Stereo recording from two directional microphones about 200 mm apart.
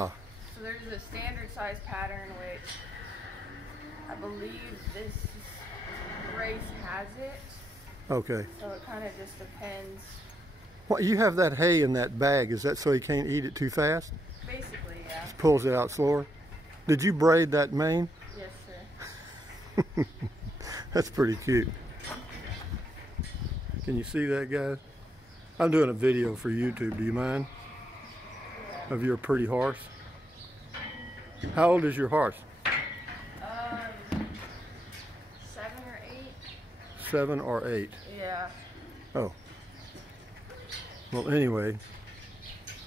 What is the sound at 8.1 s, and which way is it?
Speech, 15° right (ahead or behind).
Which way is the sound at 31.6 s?
5° right (ahead or behind).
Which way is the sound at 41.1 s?
10° right (ahead or behind).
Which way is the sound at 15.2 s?
15° right (ahead or behind).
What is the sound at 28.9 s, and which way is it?
Speech, 10° right (ahead or behind).